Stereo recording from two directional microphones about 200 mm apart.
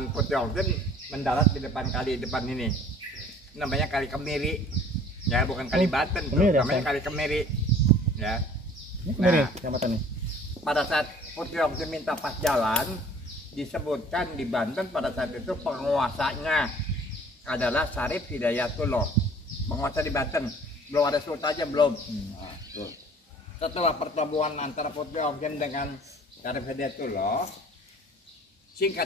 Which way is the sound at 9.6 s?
45° right (ahead or behind).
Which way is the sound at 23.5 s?
30° left (ahead or behind).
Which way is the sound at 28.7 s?
50° left (ahead or behind).